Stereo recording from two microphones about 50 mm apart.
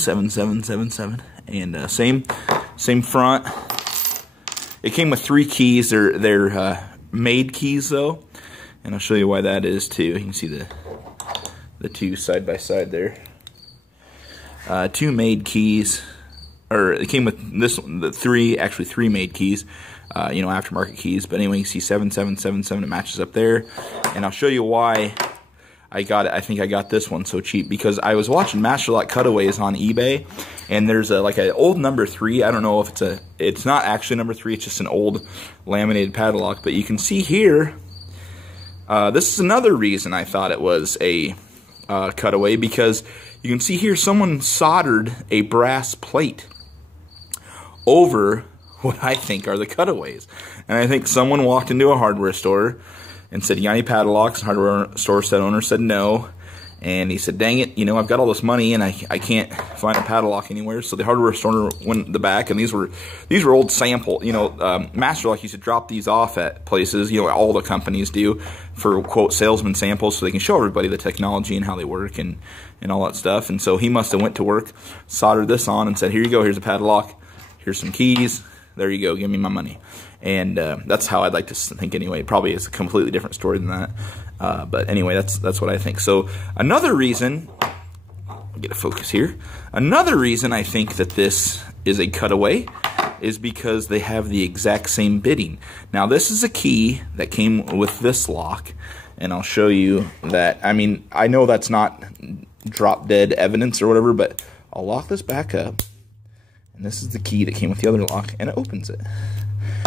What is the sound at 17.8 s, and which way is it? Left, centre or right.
Speech, centre.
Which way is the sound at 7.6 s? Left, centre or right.
Centre.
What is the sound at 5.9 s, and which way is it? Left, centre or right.
Speech, right.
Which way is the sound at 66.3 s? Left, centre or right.
Right.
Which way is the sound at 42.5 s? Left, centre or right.
Centre.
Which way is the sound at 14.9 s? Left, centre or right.
Centre.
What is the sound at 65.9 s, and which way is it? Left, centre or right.
Speech, right.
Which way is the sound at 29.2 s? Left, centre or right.
Centre.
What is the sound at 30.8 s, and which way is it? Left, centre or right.
Speech, right.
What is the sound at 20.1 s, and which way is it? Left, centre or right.
Speech, centre.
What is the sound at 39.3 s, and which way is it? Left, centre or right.
Speech, right.